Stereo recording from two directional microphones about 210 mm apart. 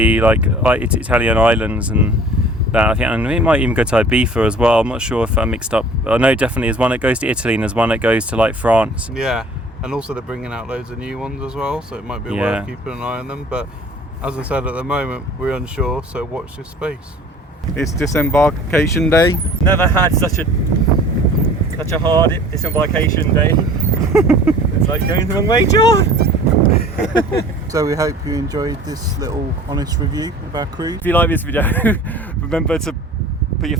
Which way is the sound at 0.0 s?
5° right (ahead or behind).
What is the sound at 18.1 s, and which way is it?
Speech, 10° left (ahead or behind).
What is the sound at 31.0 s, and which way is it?
Speech, 10° left (ahead or behind).